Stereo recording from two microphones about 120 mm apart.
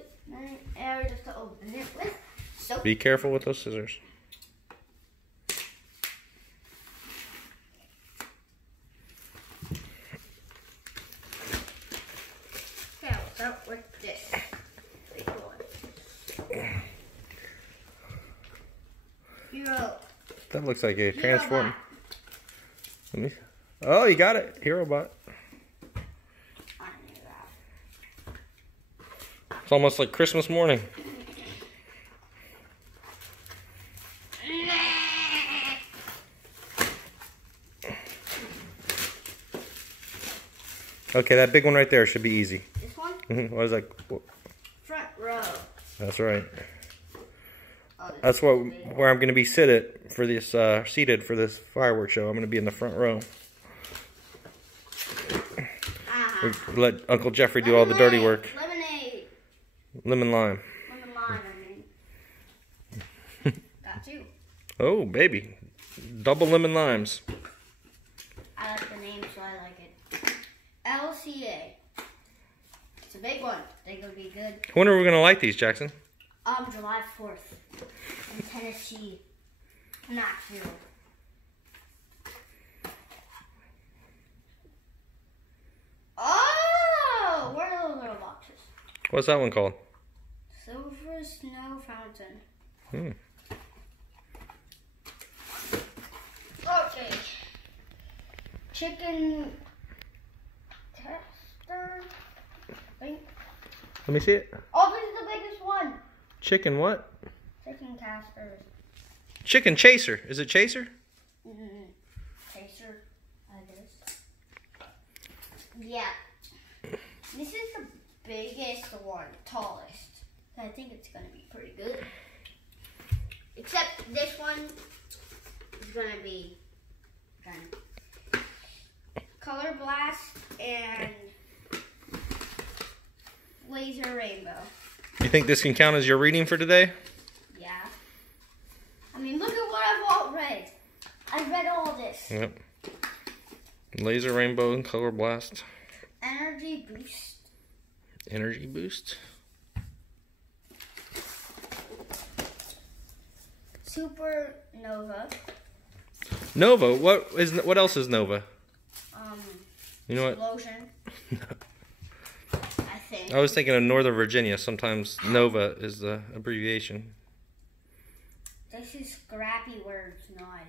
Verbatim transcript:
An area just to open it with. So be careful with those scissors. Okay, I'll start with this. Big one. Hero. That looks like a transform. Let me. Oh, you got it, HeroBot. I knew that. It's almost like Christmas morning. Okay, that big one right there should be easy. This one? Mm-hmm. What is that? Front row. That's right. Oh, That's what where I'm going to be seated for this uh, seated for this fireworks show. I'm going to be in the front row. Uh-huh. We let Uncle Jeffrey do Lemonade. all the dirty work. Lemonade. Lemon lime. Lemon lime. I mean. Got two. Oh, baby, double lemon limes. I like the name, so I like it. L C A. It's a big one. Think it'll be good. When are we going to light these, Jackson? Um, July fourth. In Tennessee. Knoxville. Oh! Where are those little boxes? What's that one called? Silver Snow Fountain. Hmm. Okay. Chicken tester. Wait. Let me see it. Oh, this is the biggest one. Chicken what? Chicken casters. Chicken chaser. Is it chaser? Mm-hmm. Chaser, I guess. Yeah. This is the biggest one, tallest. I think it's going to be pretty good. Except this one is going to be done. Color Blast and Laser Rainbow. You think this can count as your reading for today? Yeah. I mean, look at what I've all read. I read all this. Yep. Laser Rainbow and Color Blast. Energy Boost. Energy Boost. Supernova. Nova? What is? What else is Nova? Um. You know explosion. What? I think. I was thinking of Northern Virginia. Sometimes Nova is the abbreviation. This is Scrappy Words, not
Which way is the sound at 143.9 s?
5° left (ahead or behind).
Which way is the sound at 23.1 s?
25° left (ahead or behind).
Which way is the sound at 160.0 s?
5° left (ahead or behind).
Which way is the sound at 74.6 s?
5° left (ahead or behind).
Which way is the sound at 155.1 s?
5° left (ahead or behind).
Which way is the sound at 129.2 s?
Centre (ahead or behind).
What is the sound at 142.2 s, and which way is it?
Speech, 5° left (ahead or behind).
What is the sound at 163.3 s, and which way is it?
Speech, centre (ahead or behind).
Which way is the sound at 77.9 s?
10° left (ahead or behind).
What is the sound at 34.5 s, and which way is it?
Child singing, 20° left (ahead or behind).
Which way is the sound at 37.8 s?
15° left (ahead or behind).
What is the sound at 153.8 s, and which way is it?
A woman's voice, 25° left (ahead or behind).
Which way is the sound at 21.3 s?
20° left (ahead or behind).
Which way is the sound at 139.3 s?
15° left (ahead or behind).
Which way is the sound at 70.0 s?
35° left (ahead or behind).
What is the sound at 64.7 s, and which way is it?
Speech, 15° left (ahead or behind).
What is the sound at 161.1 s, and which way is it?
Whispering, 5° left (ahead or behind).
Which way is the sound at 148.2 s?
10° left (ahead or behind).